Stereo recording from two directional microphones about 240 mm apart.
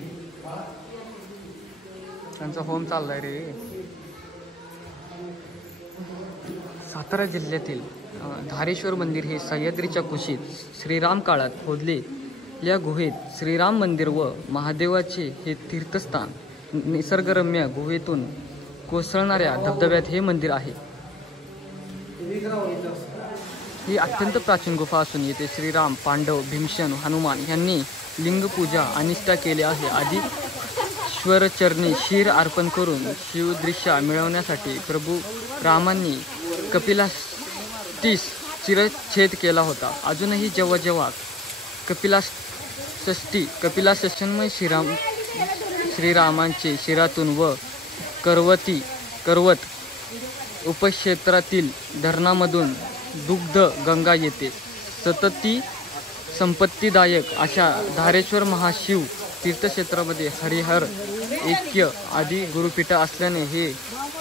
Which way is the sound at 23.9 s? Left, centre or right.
Centre.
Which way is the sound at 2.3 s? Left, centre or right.
Centre.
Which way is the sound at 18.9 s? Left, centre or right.
Left.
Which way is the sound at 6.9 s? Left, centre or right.
Centre.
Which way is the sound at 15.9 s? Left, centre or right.
Left.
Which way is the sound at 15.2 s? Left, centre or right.
Centre.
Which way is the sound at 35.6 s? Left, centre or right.
Left.